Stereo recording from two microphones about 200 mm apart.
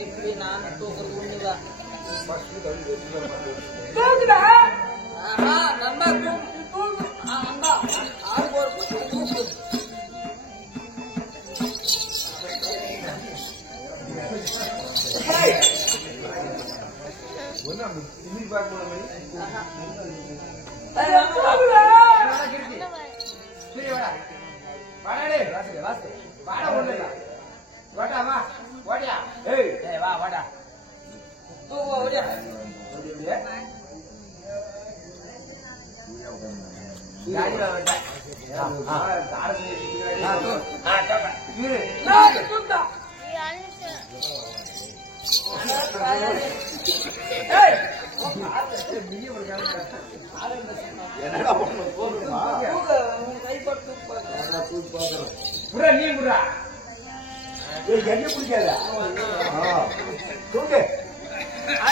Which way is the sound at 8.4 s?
30° right (ahead or behind).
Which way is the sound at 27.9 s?
25° right (ahead or behind).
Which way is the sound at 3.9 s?
15° right (ahead or behind).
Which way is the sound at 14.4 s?
20° right (ahead or behind).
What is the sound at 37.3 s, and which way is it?
Cricket, 15° right (ahead or behind).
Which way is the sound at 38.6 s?
15° right (ahead or behind).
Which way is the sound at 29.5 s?
15° right (ahead or behind).